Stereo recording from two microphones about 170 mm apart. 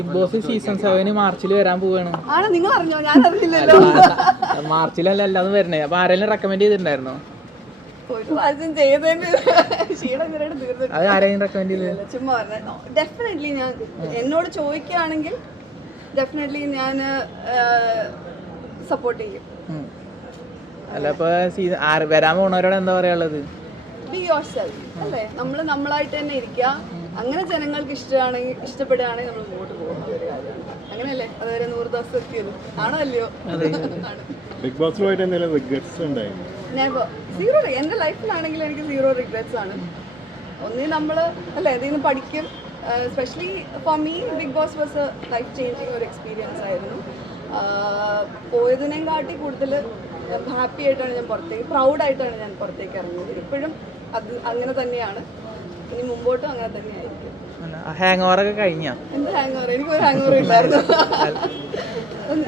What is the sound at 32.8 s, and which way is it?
Speech, 30° right (ahead or behind).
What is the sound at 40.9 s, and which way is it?
Speech, 25° right (ahead or behind).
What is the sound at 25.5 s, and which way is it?
Speech, 30° right (ahead or behind).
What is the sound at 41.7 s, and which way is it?
A woman's voice, 25° right (ahead or behind).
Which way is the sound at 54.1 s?
30° right (ahead or behind).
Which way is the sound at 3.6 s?
30° right (ahead or behind).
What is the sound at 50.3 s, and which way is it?
Speech, 30° right (ahead or behind).